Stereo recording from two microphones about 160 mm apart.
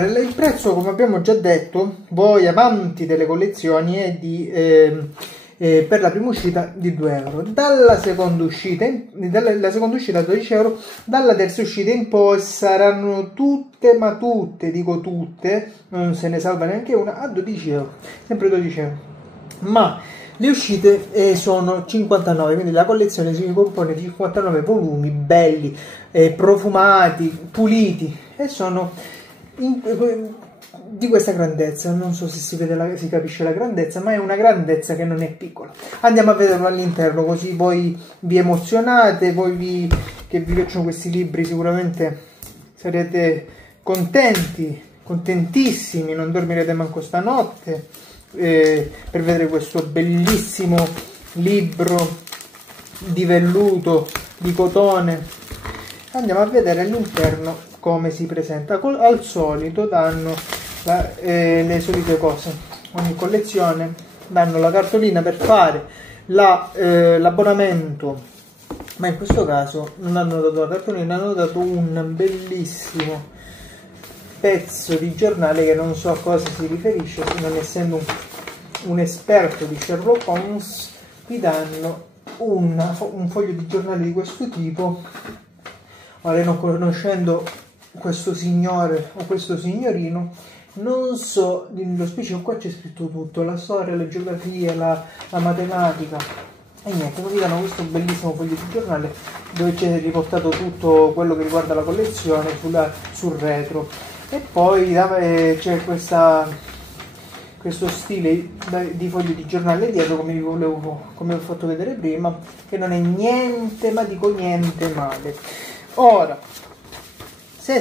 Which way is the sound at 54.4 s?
10° left (ahead or behind).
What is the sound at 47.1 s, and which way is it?
Speech, 5° left (ahead or behind).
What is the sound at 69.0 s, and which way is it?
Speech, 20° left (ahead or behind).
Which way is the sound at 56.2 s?
10° left (ahead or behind).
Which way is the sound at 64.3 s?
10° left (ahead or behind).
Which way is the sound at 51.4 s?
10° left (ahead or behind).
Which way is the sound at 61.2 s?
15° left (ahead or behind).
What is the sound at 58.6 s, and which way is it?
Speech, 10° left (ahead or behind).